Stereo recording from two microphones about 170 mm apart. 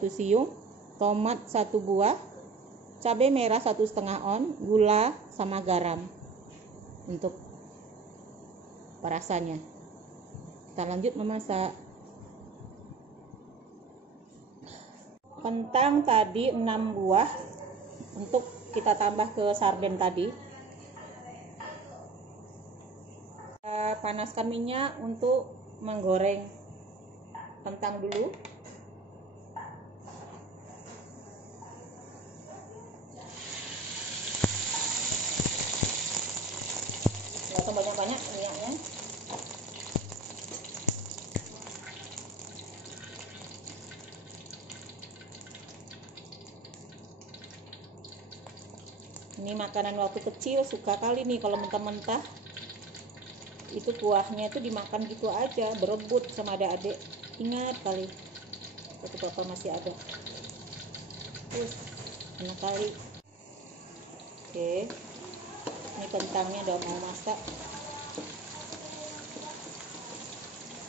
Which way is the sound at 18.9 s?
40° right (ahead or behind).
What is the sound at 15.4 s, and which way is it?
A woman's voice, 35° right (ahead or behind).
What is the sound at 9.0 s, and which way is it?
A woman's voice, 45° right (ahead or behind).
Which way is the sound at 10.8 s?
40° right (ahead or behind).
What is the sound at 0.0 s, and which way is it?
A woman's voice, 40° right (ahead or behind).